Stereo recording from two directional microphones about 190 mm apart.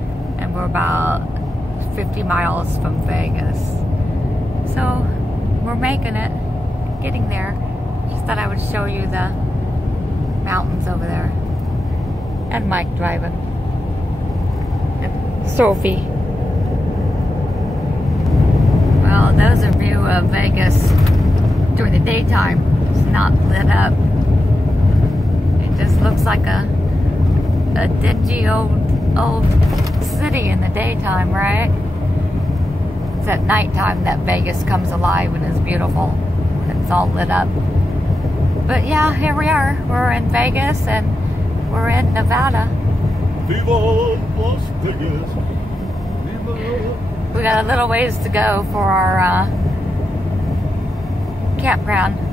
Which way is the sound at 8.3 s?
10° right (ahead or behind).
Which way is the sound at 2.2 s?
10° right (ahead or behind).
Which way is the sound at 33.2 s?
10° right (ahead or behind).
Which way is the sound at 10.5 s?
15° right (ahead or behind).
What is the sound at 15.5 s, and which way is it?
Speech, 5° right (ahead or behind).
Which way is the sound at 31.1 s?
10° right (ahead or behind).